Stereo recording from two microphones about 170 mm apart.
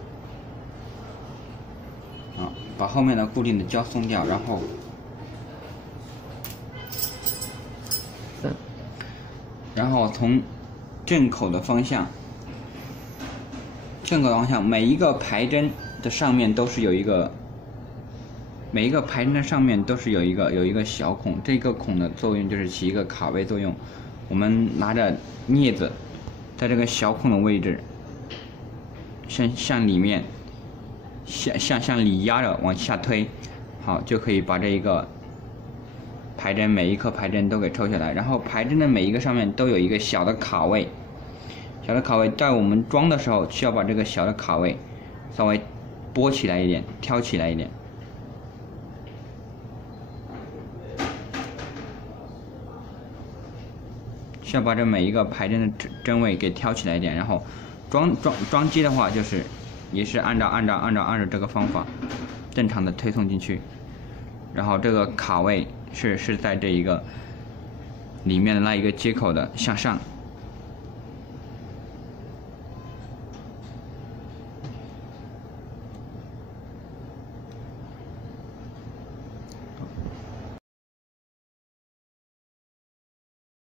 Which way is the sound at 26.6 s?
65° left (ahead or behind).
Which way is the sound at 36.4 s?
45° left (ahead or behind).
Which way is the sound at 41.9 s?
40° left (ahead or behind).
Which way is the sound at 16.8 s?
60° left (ahead or behind).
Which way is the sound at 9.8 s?
55° left (ahead or behind).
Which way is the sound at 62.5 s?
70° left (ahead or behind).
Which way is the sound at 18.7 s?
55° left (ahead or behind).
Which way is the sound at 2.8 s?
50° left (ahead or behind).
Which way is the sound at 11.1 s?
40° left (ahead or behind).